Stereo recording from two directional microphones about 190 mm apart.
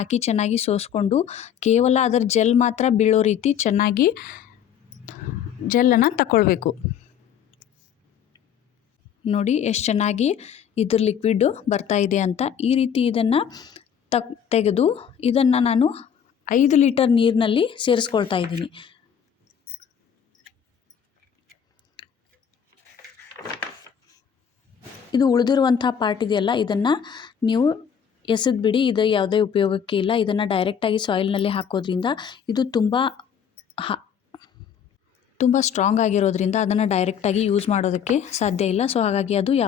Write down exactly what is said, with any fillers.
ಹಾಕಿ ಚೆನ್ನಾಗಿ ಸೋಸ್ಕೊಂಡು ಕೇವಲ ಅದರ ಜೆಲ್ ಮಾತ್ರ ಬೀಳೋ ರೀತಿ ಚೆನ್ನಾಗಿ ಜೆಲ್ಲನ್ನು ತಗೊಳ್ಬೇಕು. ನೋಡಿ ಎಷ್ಟು ಚೆನ್ನಾಗಿ ಇದ್ರ ಲಿಕ್ವಿಡ್ಡು ಬರ್ತಾ ಇದೆ ಅಂತ. ಈ ರೀತಿ ಇದನ್ನು ತಕ್ ತೆಗೆದು ಇದನ್ನು ನಾನು ಐದು ಲೀಟರ್ ನೀರಿನಲ್ಲಿ ಸೇರಿಸ್ಕೊಳ್ತಾ ಇದ್ದೀನಿ. ಇದು ಉಳಿದಿರುವಂಥ ಪಾರ್ಟ್ ಇದೆಯಲ್ಲ, ಇದನ್ನು ನೀವು ಎಸೆದ್ಬಿಡಿ. ಇದು ಯಾವುದೇ ಉಪಯೋಗಕ್ಕೆ ಇಲ್ಲ. ಇದನ್ನು ಡೈರೆಕ್ಟಾಗಿ ಸಾಯಿಲ್ನಲ್ಲಿ ಹಾಕೋದ್ರಿಂದ ಇದು ತುಂಬ ಹ ತುಂಬ ಸ್ಟ್ರಾಂಗ್ ಆಗಿರೋದ್ರಿಂದ ಅದನ್ನು ಡೈರೆಕ್ಟಾಗಿ ಯೂಸ್ ಮಾಡೋದಕ್ಕೆ ಸಾಧ್ಯ ಇಲ್ಲ. ಸೊ ಹಾಗಾಗಿ ಅದು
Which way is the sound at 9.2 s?
35° left (ahead or behind).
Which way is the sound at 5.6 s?
45° left (ahead or behind).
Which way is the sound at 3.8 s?
50° left (ahead or behind).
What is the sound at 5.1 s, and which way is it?
Clicking, 40° left (ahead or behind).